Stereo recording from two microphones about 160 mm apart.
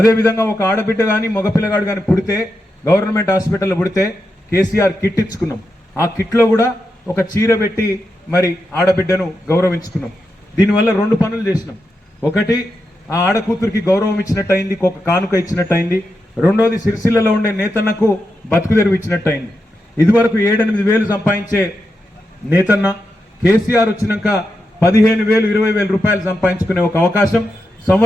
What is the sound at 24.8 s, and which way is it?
A man's voice, 20° left (ahead or behind).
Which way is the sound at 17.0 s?
15° left (ahead or behind).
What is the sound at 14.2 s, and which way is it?
A man's voice, 20° left (ahead or behind).